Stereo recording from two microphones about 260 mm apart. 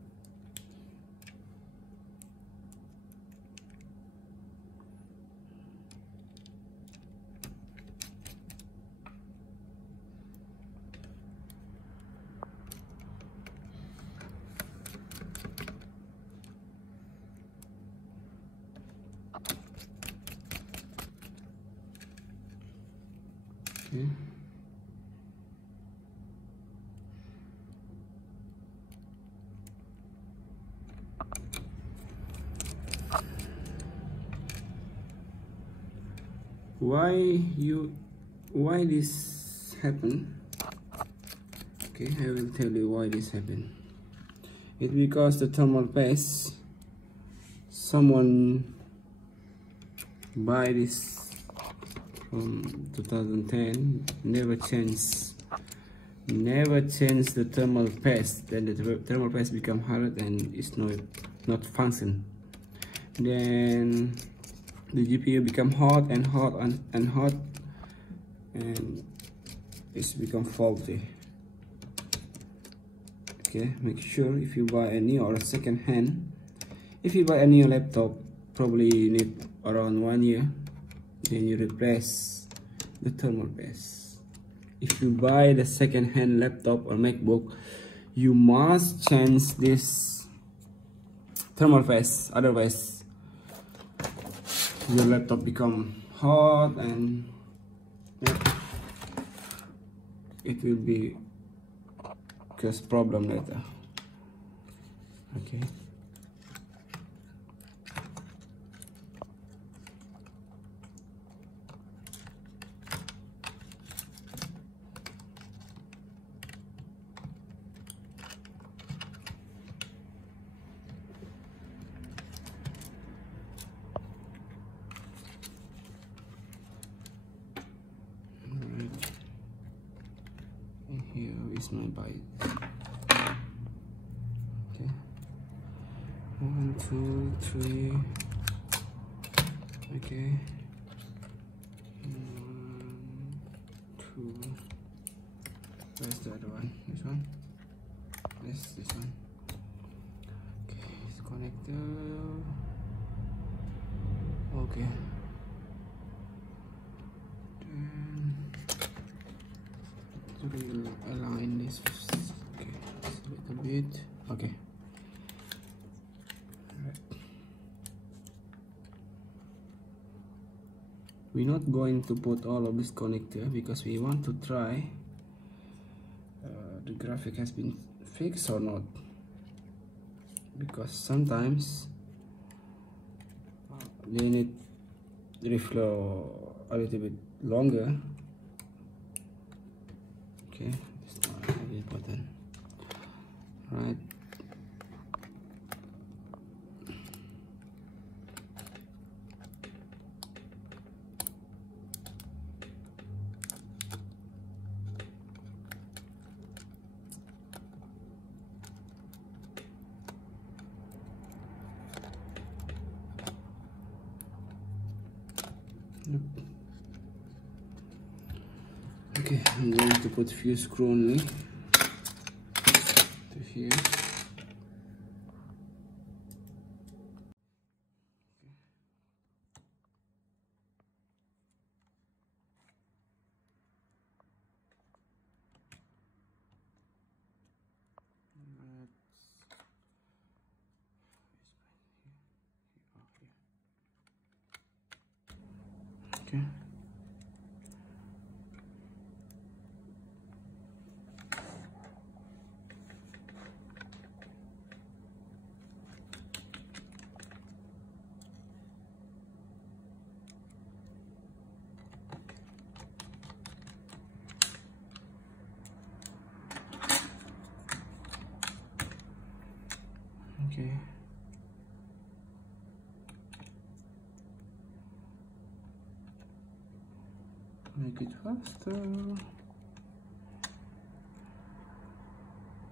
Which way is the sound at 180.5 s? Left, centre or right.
Right.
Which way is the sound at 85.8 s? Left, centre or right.
Centre.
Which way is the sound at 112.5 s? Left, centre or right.
Centre.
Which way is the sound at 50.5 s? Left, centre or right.
Centre.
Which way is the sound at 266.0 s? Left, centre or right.
Centre.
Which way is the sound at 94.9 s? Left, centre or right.
Centre.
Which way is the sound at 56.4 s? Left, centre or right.
Centre.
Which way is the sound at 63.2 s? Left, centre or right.
Centre.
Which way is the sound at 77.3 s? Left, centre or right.
Centre.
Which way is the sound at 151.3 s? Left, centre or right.
Centre.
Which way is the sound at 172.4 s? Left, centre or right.
Centre.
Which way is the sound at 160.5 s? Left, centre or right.
Centre.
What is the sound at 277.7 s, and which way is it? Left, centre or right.
Speech, centre.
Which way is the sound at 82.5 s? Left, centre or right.
Centre.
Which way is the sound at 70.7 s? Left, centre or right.
Centre.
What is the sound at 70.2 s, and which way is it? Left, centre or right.
Speech, right.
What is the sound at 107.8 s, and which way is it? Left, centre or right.
Keys jangling, centre.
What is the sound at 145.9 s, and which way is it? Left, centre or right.
Speech, centre.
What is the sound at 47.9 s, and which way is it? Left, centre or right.
Speech, centre.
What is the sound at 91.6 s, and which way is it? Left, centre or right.
Speech, right.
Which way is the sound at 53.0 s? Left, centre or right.
Centre.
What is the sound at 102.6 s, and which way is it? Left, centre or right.
Speech, right.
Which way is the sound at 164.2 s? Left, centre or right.
Centre.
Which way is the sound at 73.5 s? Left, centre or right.
Centre.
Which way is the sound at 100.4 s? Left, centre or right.
Right.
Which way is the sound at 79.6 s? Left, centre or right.
Centre.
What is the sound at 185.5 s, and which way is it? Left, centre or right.
A man's voice, right.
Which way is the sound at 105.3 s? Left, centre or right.
Right.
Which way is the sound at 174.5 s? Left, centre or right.
Centre.